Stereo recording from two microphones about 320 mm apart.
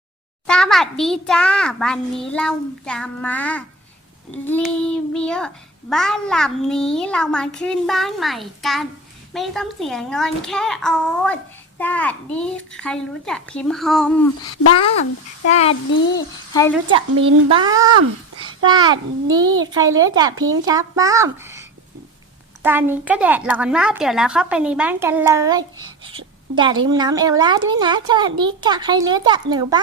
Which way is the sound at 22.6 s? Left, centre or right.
Centre.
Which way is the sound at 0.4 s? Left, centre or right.
Centre.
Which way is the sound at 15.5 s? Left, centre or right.
Centre.